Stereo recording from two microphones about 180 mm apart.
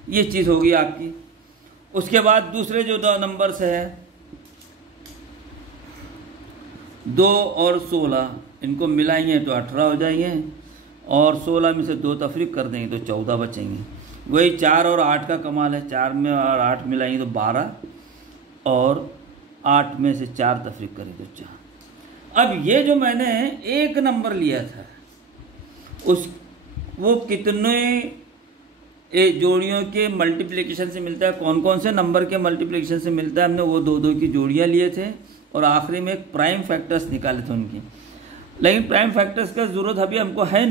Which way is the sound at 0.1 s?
55° right (ahead or behind).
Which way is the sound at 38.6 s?
40° right (ahead or behind).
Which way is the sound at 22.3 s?
45° right (ahead or behind).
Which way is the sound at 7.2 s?
55° right (ahead or behind).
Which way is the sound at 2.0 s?
45° right (ahead or behind).